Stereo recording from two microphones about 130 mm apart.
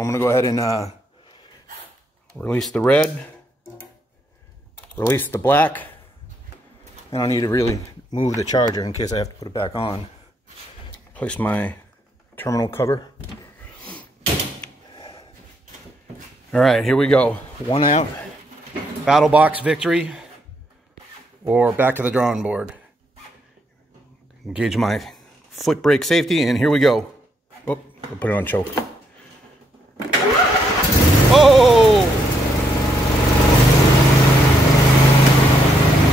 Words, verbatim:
I'm going to go ahead and uh, release the red, release the black. I don't need to really move the charger in case I have to put it back on. Place my terminal cover. All right, here we go. One out, battle box victory, or back to the drawing board. Engage my foot brake safety, and here we go. Oh, I'll put it on choke. Oh!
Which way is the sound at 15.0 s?
40° left (ahead or behind).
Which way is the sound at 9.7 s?
45° left (ahead or behind).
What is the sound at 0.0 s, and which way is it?
Speech, 20° left (ahead or behind).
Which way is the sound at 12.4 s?
25° left (ahead or behind).